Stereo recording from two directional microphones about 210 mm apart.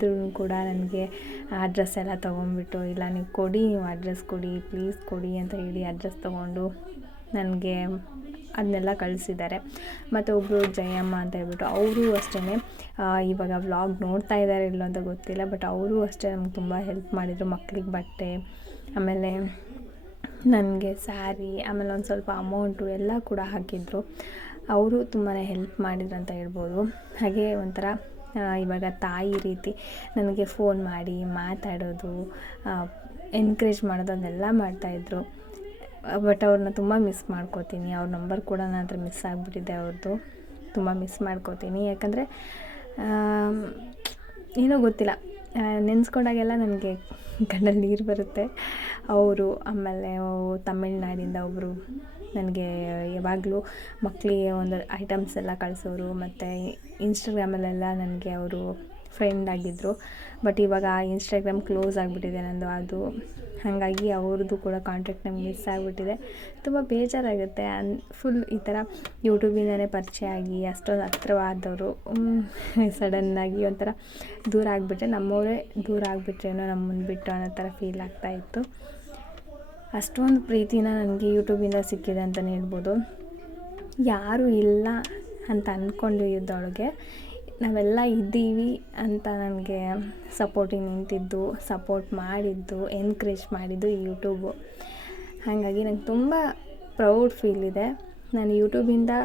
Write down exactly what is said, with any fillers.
ಕೂಡ ನನಗೆ ಅಡ್ರೆಸ್ ಎಲ್ಲ ತೊಗೊಂಡ್ಬಿಟ್ಟು, ಇಲ್ಲ ನೀವು ಕೊಡಿ, ನೀವು ಅಡ್ರೆಸ್ ಕೊಡಿ ಪ್ಲೀಸ್ ಕೊಡಿ ಅಂತ ಹೇಳಿ ಅಡ್ರೆಸ್ ತೊಗೊಂಡು ನನಗೆ ಅದನ್ನೆಲ್ಲ ಕಳಿಸಿದ್ದಾರೆ. ಮತ್ತು ಒಬ್ಬರು ಜಯಮ್ಮ ಅಂತ ಹೇಳ್ಬಿಟ್ಟು ಅವರು ಅಷ್ಟೇ ಇವಾಗ ವ್ಲಾಗ್ ನೋಡ್ತಾ ಇದ್ದಾರೆ ಇಲ್ಲೋ ಅಂತ ಗೊತ್ತಿಲ್ಲ, ಬಟ್ ಅವರು ಅಷ್ಟೇ ನಮ್ಗೆ ತುಂಬ ಹೆಲ್ಪ್ ಮಾಡಿದರು. ಮಕ್ಳಿಗೆ ಬಟ್ಟೆ, ಆಮೇಲೆ ನನಗೆ ಸ್ಯಾರಿ, ಆಮೇಲೆ ಒಂದು ಸ್ವಲ್ಪ ಅಮೌಂಟು ಎಲ್ಲ ಕೂಡ ಹಾಕಿದ್ರು. ಅವರು ತುಂಬಾ ಹೆಲ್ಪ್ ಮಾಡಿದ್ರು ಅಂತ ಹೇಳ್ಬೋದು. ಹಾಗೆ ಒಂಥರ ಇವಾಗ ತಾಯಿ ರೀತಿ ನನಗೆ ಫೋನ್ ಮಾಡಿ ಮಾತಾಡೋದು, ಎನ್ಕರೇಜ್ ಮಾಡೋದು ಅದನ್ನೆಲ್ಲ ಮಾಡ್ತಾಯಿದ್ರು. ಬಟ್ ಅವ್ರನ್ನ ತುಂಬ ಮಿಸ್ ಮಾಡ್ಕೋತೀನಿ. ಅವ್ರ ನಂಬರ್ ಕೂಡ ನನ್ನ ಹತ್ರ ಮಿಸ್ ಆಗಿಬಿಟ್ಟಿದೆ ಅವ್ರದ್ದು. ತುಂಬ ಮಿಸ್ ಮಾಡ್ಕೋತೀನಿ, ಯಾಕಂದರೆ ಏನೋ ಗೊತ್ತಿಲ್ಲ, ನೆನೆಸ್ಕೊಂಡಾಗೆಲ್ಲ ನನಗೆ ಕಣ್ಣಲ್ಲಿ ನೀರು ಬರುತ್ತೆ. ಅವರು ಆಮೇಲೆ ತಮಿಳ್ನಾಡಿಂದ ಒಬ್ಬರು ನನಗೆ ಯಾವಾಗಲೂ ಮಕ್ಕಳಿಗೆ ಒಂದು ಐಟಮ್ಸ್ ಎಲ್ಲ ಕಳಿಸೋರು, ಮತ್ತು ಇನ್ಸ್ಟಾಗ್ರಾಮಲ್ಲೆಲ್ಲ ನನಗೆ ಅವರು ಫ್ರೆಂಡ್ ಆಗಿದ್ದರು. ಬಟ್ ಇವಾಗ ಇನ್ಸ್ಟಾಗ್ರಾಮ್ ಕ್ಲೋಸ್ ಆಗಿಬಿಟ್ಟಿದೆ ನಂದು, ಅದು ಹಾಗಾಗಿ ಅವ್ರದ್ದು ಕೂಡ ಕಾಂಟ್ಯಾಕ್ಟ್ ನಮ್ಗೆ ಮಿಸ್ ಆಗಿಬಿಟ್ಟಿದೆ. ತುಂಬ ಬೇಜಾರಾಗುತ್ತೆ. ಅನ್ ಫುಲ್ ಈ ಥರ ಯೂಟ್ಯೂಬಿಂದನೇ ಪರಿಚಯ ಆಗಿ ಅಷ್ಟೊಂದು ಹತ್ರವಾದವರು ಸಡನ್ನಾಗಿ ಒಂಥರ ದೂರ ಆಗಿಬಿಟ್ರೆ, ನಮ್ಮವರೇ ದೂರ ಆಗಿಬಿಟ್ರೇನೋ ನಮ್ಮನ್ನು ಬಿಟ್ಟು ಅನ್ನೋ ಥರ ಫೀಲ್ ಆಗ್ತಾಯಿತ್ತು. ಅಷ್ಟೊಂದು ಪ್ರೀತಿನ ನನಗೆ ಯೂಟ್ಯೂಬಿಂದ ಸಿಕ್ಕಿದೆ ಅಂತಲೇ ಹೇಳ್ಬೋದು. ಯಾರೂ ಇಲ್ಲ ಅಂತ ಅಂದ್ಕೊಂಡು ಇದ್ದೊಳಗೆ ನಾವೆಲ್ಲ ಇದ್ದೀವಿ ಅಂತ ನನಗೆ ಸಪೋರ್ಟಿಗೆ ನಿಂತಿದ್ದು, ಸಪೋರ್ಟ್ ಮಾಡಿದ್ದು, ಎನ್ಕರೇಜ್ ಮಾಡಿದ್ದು ಈ ಯೂಟ್ಯೂಬು. ಹಾಗಾಗಿ ನಂಗೆ ತುಂಬ ಪ್ರೌಡ್ ಫೀಲ್ ಇದೆ. ನಾನು ಯೂಟ್ಯೂಬಿಂದ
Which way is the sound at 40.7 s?
15° left (ahead or behind).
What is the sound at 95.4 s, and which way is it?
A woman's voice, 20° left (ahead or behind).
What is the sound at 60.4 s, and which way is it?
Speech, 10° left (ahead or behind).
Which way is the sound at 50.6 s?
10° left (ahead or behind).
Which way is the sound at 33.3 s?
10° left (ahead or behind).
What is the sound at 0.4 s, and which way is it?
Speech, 10° left (ahead or behind).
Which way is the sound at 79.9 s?
10° left (ahead or behind).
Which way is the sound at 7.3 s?
10° left (ahead or behind).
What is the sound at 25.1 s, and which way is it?
Speech, 10° left (ahead or behind).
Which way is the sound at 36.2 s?
10° left (ahead or behind).